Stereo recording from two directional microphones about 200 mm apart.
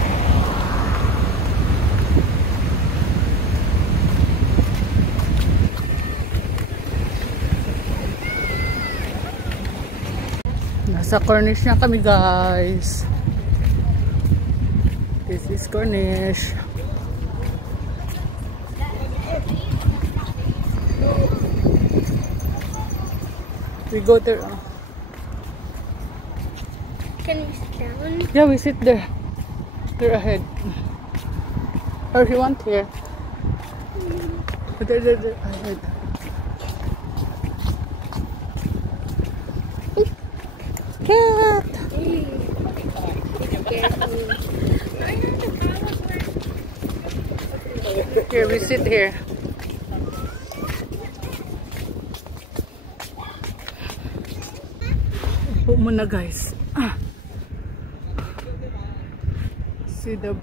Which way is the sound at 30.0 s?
5° right (ahead or behind).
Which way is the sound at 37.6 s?
20° right (ahead or behind).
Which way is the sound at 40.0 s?
50° right (ahead or behind).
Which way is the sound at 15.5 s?
10° right (ahead or behind).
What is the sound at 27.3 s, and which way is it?
A woman's voice, 55° right (ahead or behind).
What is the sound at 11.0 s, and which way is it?
Speech, 15° right (ahead or behind).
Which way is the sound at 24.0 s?
15° right (ahead or behind).